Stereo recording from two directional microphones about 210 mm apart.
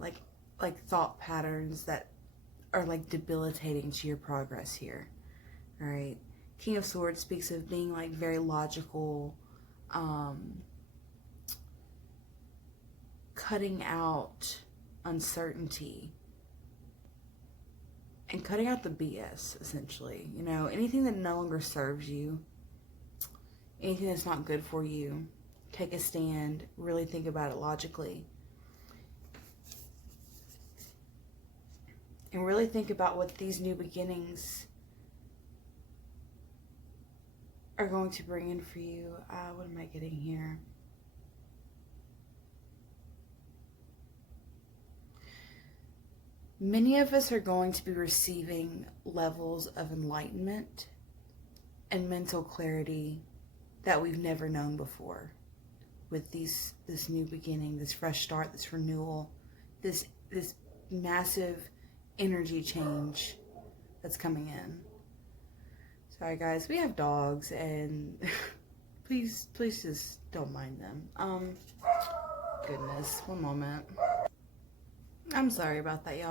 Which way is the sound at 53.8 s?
40° left (ahead or behind).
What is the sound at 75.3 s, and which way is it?
A woman's voice, 40° left (ahead or behind).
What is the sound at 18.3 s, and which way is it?
Speech, 35° left (ahead or behind).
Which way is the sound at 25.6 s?
35° left (ahead or behind).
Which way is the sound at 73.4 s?
40° left (ahead or behind).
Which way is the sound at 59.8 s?
45° left (ahead or behind).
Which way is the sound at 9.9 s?
35° left (ahead or behind).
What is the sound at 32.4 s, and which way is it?
A woman's voice, 35° left (ahead or behind).